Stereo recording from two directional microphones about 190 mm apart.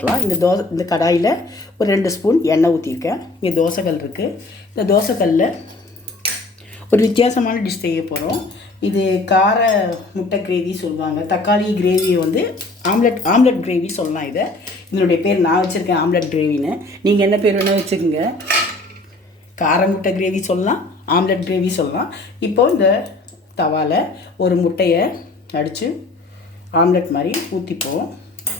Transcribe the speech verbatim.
இந்த தோசை இந்த கடாயில் ஒரு ரெண்டு ஸ்பூன் எண்ணெய் ஊற்றிருக்கேன். இங்கே தோசைக்கல் இருக்குது. இந்த தோசைக்கல்லில் ஒரு வித்தியாசமான டிஷ் செய்ய போகிறோம். இது கார முட்டை கிரேவி சொல்லுவாங்க. தக்காளி கிரேவியை வந்து ஆம்லெட் ஆம்லெட் கிரேவி சொல்லலாம். இதை இதனுடைய பேர் நான் வச்சுருக்கேன் ஆம்லெட் கிரேவின்னு. நீங்கள் என்ன பேர் வேணால் வச்சுக்கோங்க. கார முட்டை கிரேவி சொல்லலாம், ஆம்லெட் கிரேவி சொல்லலாம். இப்போது இந்த தவாவில் ஒரு முட்டையை அடித்து ஆம்லெட் மாதிரி ஊற்றிப்போம்.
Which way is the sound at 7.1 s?
30° left (ahead or behind).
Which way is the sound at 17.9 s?
35° right (ahead or behind).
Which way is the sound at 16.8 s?
20° right (ahead or behind).